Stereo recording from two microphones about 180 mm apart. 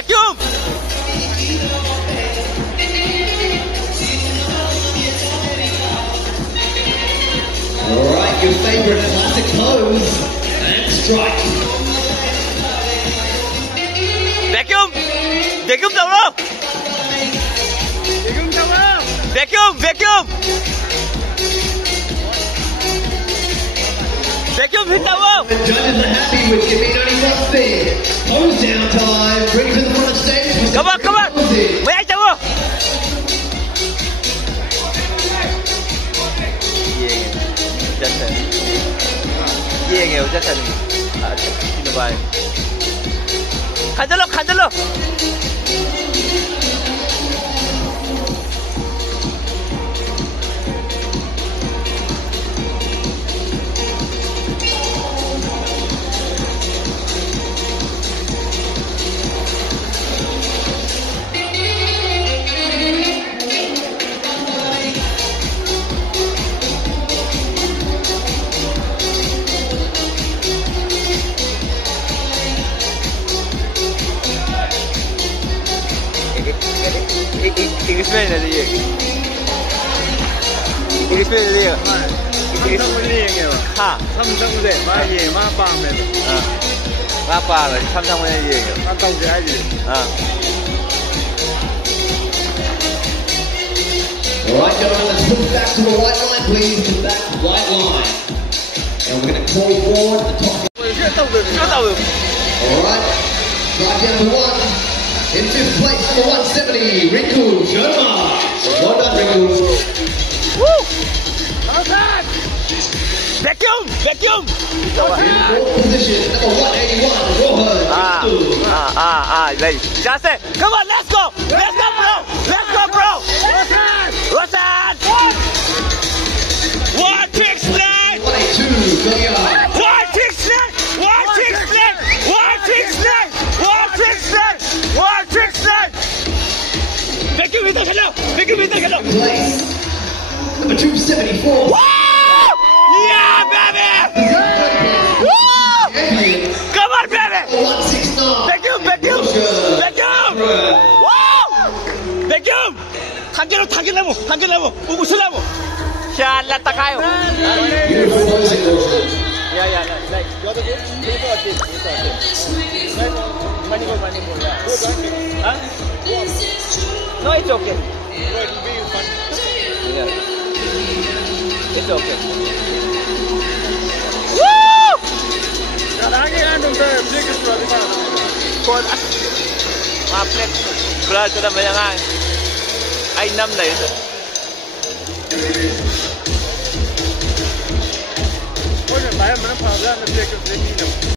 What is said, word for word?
Jump! Alright, your favourite classic pose. And strike. Vacuum! Vacuum đầu đâu? Vacuum đầu đâu? Vacuum! Vacuum! Vacuum hit đầu không? The judges are happy with giving only one thing. Pose down time. Bring it to the front of stage. Come on, come on! Mấy anh đâu không? Diengel Jackson Sinobai 간절로 간절로 Englishman là gì? Englishman là gì? Englishman là gì? Ha. 삼성 대 마이 마빠면. 아. 마빠가 삼성만 얘기해요. 삼성 돼야지. 아. Alright, gentlemen, let's put it back to the white line, please. To that white line. And we're going to call forward the top. Alright, slide down to one. In fifth place, number one seventy, Rinku Sharma. Well done, Rinku. Woo! Outside! Vacuum! Vacuum! In fourth position, number one eighty-one, Rohan. Ah, ah, ah, ah, ready. Just it. Come on, let's go! Let's go, bro! Let's go, bro! Outside! Outside! One big snake! one eighty-two, Goya. One big snake! One big snake! One big snake! One big snake! One trick snake! Vacuum in the hello! Vacuum in the hello! Number two seventy-four. Woo! Yeah, baby! Woo! Come on, baby! one sixty-nine. Vacuum, vacuum! Vacuum! Woo! Vacuum! 당겨놓, 당겨나무, 당겨나무, 우구슬나무. 샬라따 가요. Yeah, yeah, yeah. Like, you're the good. Please go ahead. Please go ahead. Money go, money go. Yeah. Go, go. Huh? No, it's okay. No, it will be fun. Yeah. It's okay. Woo! Karangge andung ke break seperti mana? Kon. Maplet. Keluar tu dah banyak kan. Ai enam dah itu. Oye, vaya, mana para hablar de que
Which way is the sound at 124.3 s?
25° right (ahead or behind).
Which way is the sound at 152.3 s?
30° right (ahead or behind).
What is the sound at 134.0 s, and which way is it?
Music, 20° right (ahead or behind).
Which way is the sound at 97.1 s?
65° left (ahead or behind).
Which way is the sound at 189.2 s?
75° left (ahead or behind).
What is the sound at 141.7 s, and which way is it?
Crowd, 40° right (ahead or behind).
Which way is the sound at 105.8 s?
70° left (ahead or behind).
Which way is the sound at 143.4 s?
50° right (ahead or behind).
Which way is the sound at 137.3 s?
30° right (ahead or behind).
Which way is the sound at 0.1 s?
25° right (ahead or behind).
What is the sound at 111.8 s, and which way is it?
Music, 75° left (ahead or behind).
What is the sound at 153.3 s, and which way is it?
A man's voice, 30° right (ahead or behind).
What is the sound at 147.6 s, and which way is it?
Music, 70° left (ahead or behind).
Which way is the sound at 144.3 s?
65° left (ahead or behind).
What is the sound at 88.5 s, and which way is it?
Speech, 65° left (ahead or behind).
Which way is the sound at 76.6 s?
65° left (ahead or behind).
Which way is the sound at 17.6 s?
60° left (ahead or behind).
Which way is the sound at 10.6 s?
60° left (ahead or behind).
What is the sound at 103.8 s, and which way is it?
Speech, 70° left (ahead or behind).